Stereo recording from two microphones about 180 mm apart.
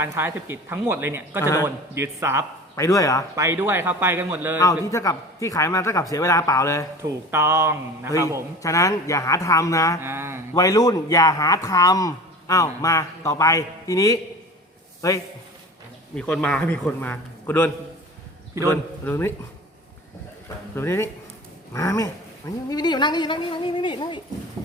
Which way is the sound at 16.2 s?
5° left (ahead or behind).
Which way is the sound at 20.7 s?
15° left (ahead or behind).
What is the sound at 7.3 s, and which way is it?
Speech, 15° right (ahead or behind).